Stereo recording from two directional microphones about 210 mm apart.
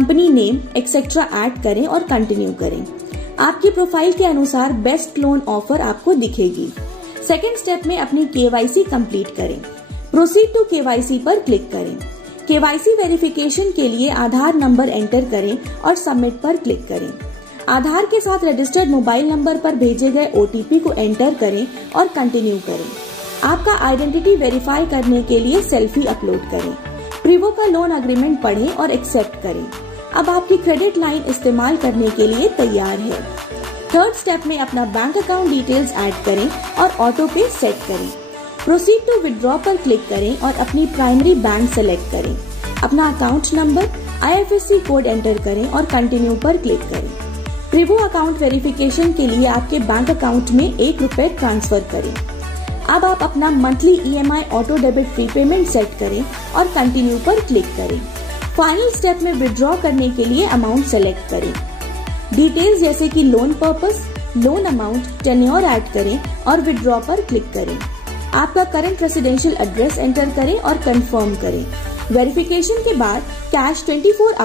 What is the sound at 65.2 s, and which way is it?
A woman's voice, 20° left (ahead or behind).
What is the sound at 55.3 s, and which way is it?
Speech, 20° left (ahead or behind).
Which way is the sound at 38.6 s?
20° left (ahead or behind).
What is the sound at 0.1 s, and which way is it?
A woman's voice, 20° left (ahead or behind).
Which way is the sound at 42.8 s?
20° left (ahead or behind).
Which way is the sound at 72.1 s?
15° left (ahead or behind).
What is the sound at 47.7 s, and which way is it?
A woman's voice, 20° left (ahead or behind).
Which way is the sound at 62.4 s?
15° left (ahead or behind).